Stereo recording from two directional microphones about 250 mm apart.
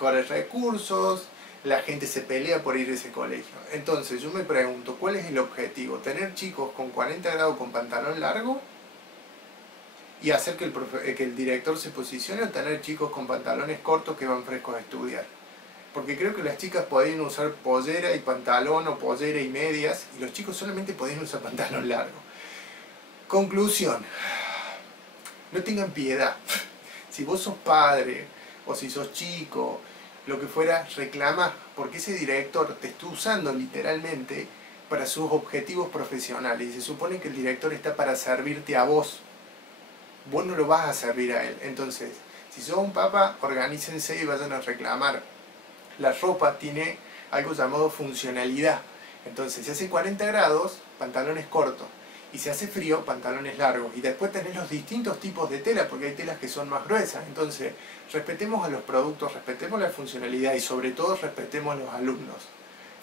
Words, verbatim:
mejores recursos, la gente se pelea por ir a ese colegio. Entonces yo me pregunto, ¿cuál es el objetivo? ¿Tener chicos con cuarenta grados con pantalón largo y hacer que el, profe que el director se posicione, o tener chicos con pantalones cortos que van frescos a estudiar? Porque creo que las chicas podían usar pollera y pantalón, o pollera y medias, y los chicos solamente podían usar pantalón largo. Conclusión, no tengan piedad. Si vos sos padre, o si sos chico, lo que fuera, reclama, porque ese director te está usando literalmente para sus objetivos profesionales, y se supone que el director está para servirte a vos. Vos no lo vas a servir a él. Entonces, si sos un papá, organícense y vayan a reclamar. La ropa tiene algo llamado funcionalidad. Entonces, si hace cuarenta grados, pantalones cortos. Y si hace frío, pantalones largos. Y después tenés los distintos tipos de tela, porque hay telas que son más gruesas. Entonces, respetemos a los productos, respetemos la funcionalidad y sobre todo respetemos a los alumnos.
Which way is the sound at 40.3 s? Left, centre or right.
Centre.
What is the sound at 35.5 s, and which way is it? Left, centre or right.
Speech, centre.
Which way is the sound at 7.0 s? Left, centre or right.
Centre.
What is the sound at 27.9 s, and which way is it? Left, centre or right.
Speech, centre.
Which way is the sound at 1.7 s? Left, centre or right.
Centre.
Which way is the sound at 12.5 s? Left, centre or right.
Centre.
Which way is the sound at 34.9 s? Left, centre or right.
Centre.